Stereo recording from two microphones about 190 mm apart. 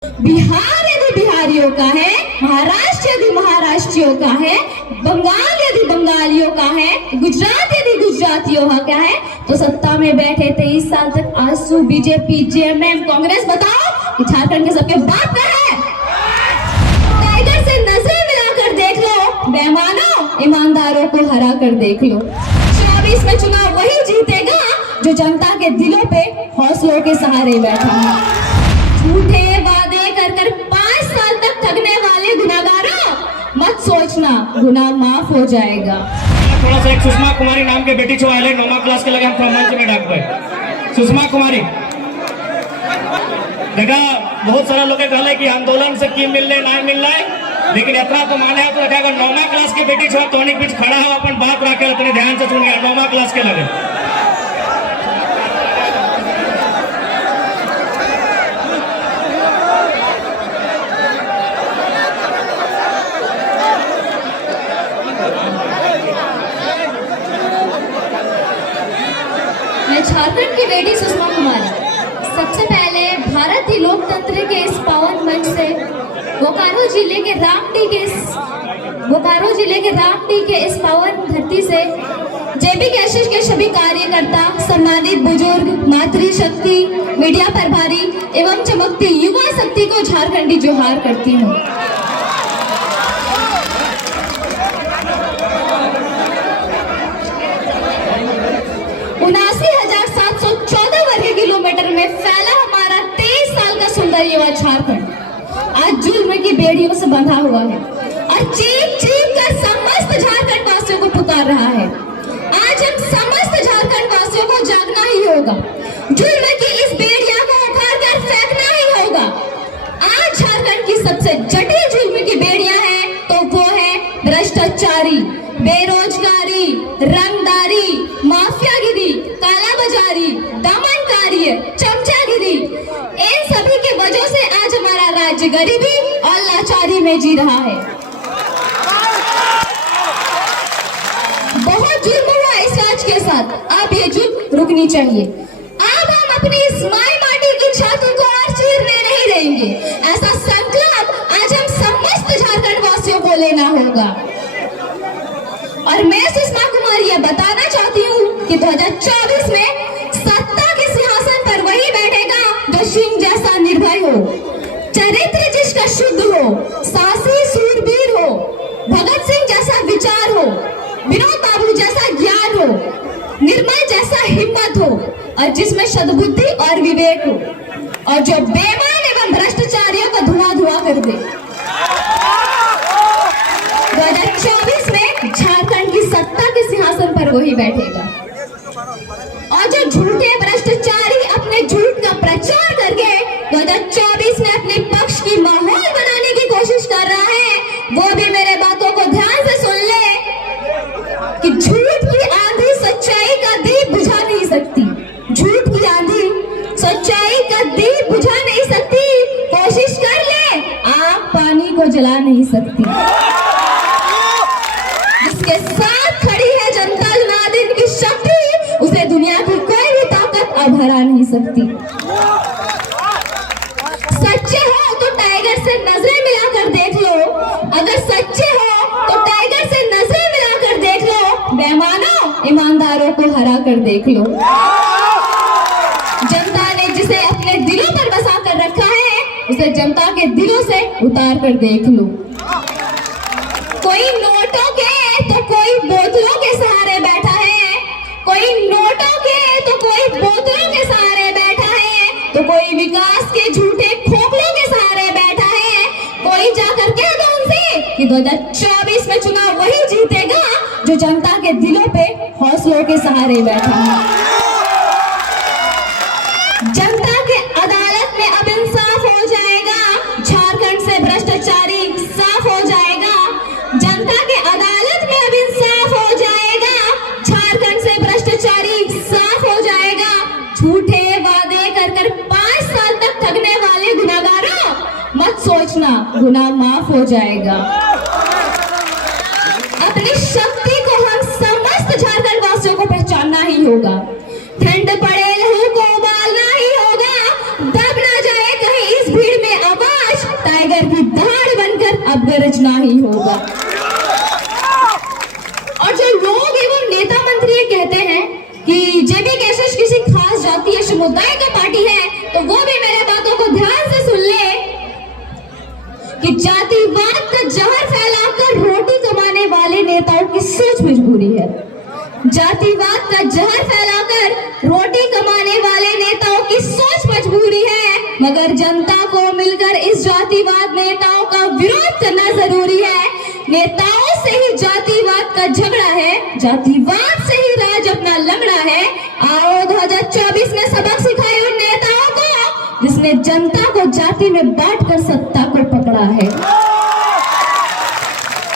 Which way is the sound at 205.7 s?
40° left (ahead or behind).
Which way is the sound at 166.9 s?
40° left (ahead or behind).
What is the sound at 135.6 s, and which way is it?
Music, 45° left (ahead or behind).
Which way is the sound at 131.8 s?
45° left (ahead or behind).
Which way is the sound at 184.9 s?
45° left (ahead or behind).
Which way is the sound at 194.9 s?
45° left (ahead or behind).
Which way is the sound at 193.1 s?
45° left (ahead or behind).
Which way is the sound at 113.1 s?
45° left (ahead or behind).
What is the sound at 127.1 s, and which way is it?
Music, 45° left (ahead or behind).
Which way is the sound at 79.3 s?
45° left (ahead or behind).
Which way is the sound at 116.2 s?
45° left (ahead or behind).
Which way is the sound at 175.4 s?
40° left (ahead or behind).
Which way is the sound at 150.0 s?
45° left (ahead or behind).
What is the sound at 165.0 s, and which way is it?
Music, 40° left (ahead or behind).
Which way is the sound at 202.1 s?
40° left (ahead or behind).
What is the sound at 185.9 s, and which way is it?
Music, 40° left (ahead or behind).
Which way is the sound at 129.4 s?
45° left (ahead or behind).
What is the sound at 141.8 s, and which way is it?
A woman's voice, 45° left (ahead or behind).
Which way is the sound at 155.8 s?
40° left (ahead or behind).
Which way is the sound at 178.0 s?
45° left (ahead or behind).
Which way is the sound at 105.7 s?
40° left (ahead or behind).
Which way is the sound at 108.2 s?
40° left (ahead or behind).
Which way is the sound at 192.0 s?
40° left (ahead or behind).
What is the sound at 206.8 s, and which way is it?
Music, 40° left (ahead or behind).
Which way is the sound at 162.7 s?
45° left (ahead or behind).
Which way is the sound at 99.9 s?
40° left (ahead or behind).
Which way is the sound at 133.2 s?
40° left (ahead or behind).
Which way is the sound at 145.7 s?
45° left (ahead or behind).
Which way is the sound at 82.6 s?
45° left (ahead or behind).